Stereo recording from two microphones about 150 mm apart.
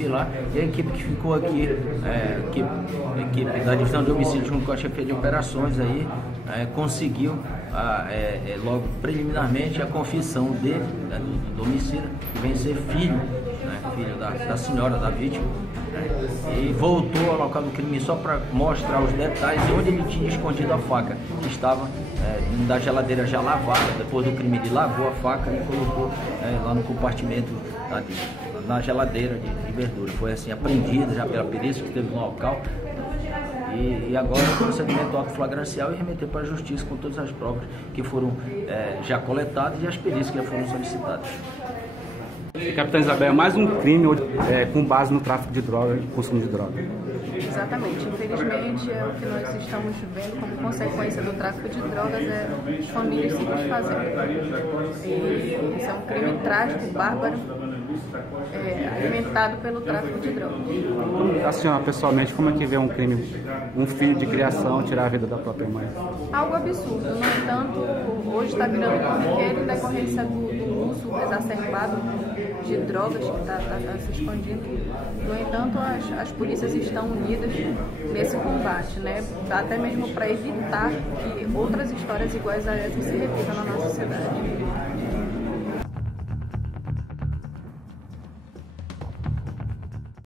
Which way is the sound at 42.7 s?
10° left (ahead or behind).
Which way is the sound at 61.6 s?
25° right (ahead or behind).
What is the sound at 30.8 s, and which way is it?
Speech, centre (ahead or behind).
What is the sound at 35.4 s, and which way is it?
Speech, centre (ahead or behind).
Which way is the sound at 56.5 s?
10° right (ahead or behind).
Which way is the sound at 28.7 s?
10° right (ahead or behind).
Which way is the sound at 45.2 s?
20° right (ahead or behind).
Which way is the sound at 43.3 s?
10° right (ahead or behind).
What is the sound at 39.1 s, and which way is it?
Speech, centre (ahead or behind).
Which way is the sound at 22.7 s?
Centre (ahead or behind).